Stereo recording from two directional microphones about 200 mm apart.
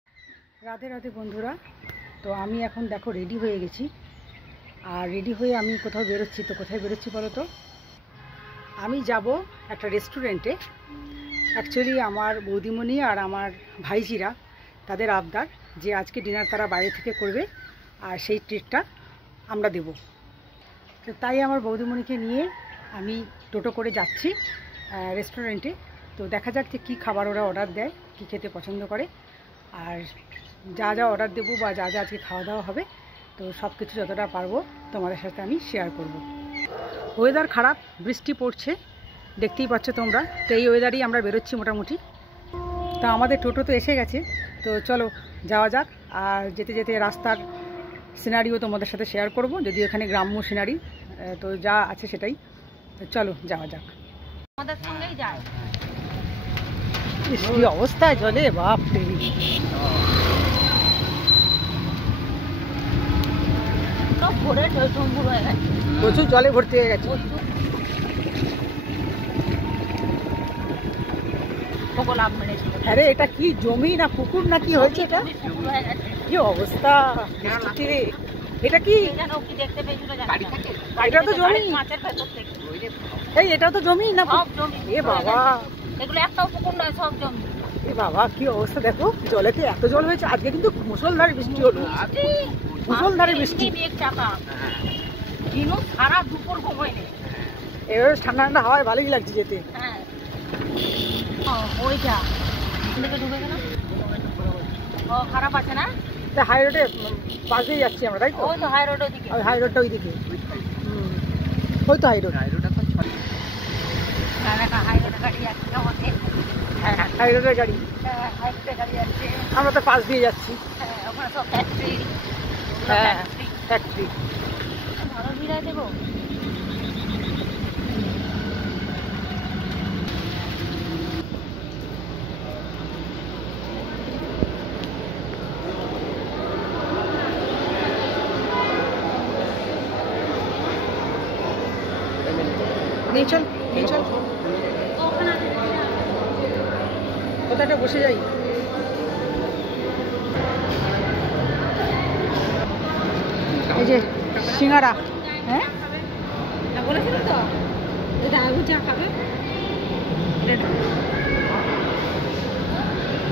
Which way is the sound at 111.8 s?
20° left (ahead or behind).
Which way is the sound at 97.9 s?
10° left (ahead or behind).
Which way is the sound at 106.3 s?
15° left (ahead or behind).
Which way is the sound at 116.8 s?
10° left (ahead or behind).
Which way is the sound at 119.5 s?
5° left (ahead or behind).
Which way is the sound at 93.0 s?
10° left (ahead or behind).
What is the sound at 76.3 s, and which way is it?
Speech, 10° left (ahead or behind).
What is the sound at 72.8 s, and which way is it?
Speech, 10° left (ahead or behind).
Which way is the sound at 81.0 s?
10° left (ahead or behind).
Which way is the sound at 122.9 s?
5° left (ahead or behind).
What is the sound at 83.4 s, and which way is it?
Speech, 10° left (ahead or behind).